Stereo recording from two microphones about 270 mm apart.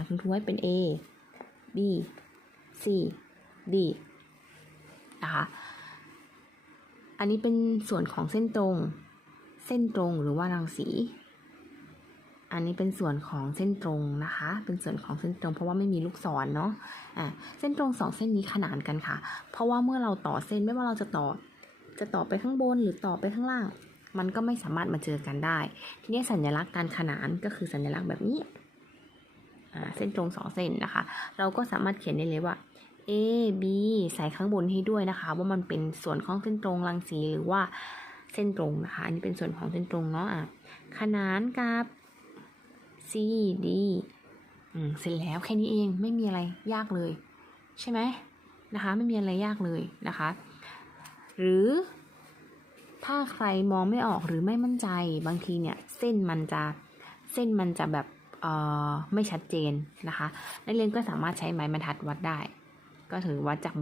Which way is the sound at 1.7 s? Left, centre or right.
Centre.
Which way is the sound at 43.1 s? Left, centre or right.
Right.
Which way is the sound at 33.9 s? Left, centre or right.
Centre.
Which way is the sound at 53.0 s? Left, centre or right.
Centre.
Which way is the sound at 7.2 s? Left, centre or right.
Centre.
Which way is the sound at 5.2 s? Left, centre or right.
Centre.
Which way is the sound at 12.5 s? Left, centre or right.
Centre.